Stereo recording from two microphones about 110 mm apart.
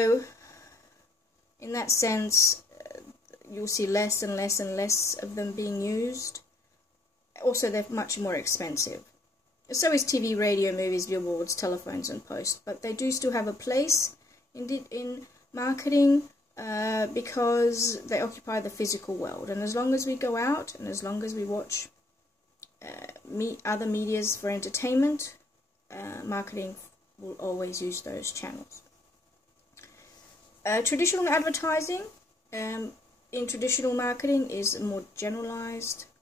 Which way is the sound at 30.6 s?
25° left (ahead or behind).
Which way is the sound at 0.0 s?
25° left (ahead or behind).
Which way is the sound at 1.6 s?
30° left (ahead or behind).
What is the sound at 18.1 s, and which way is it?
Speech, 25° left (ahead or behind).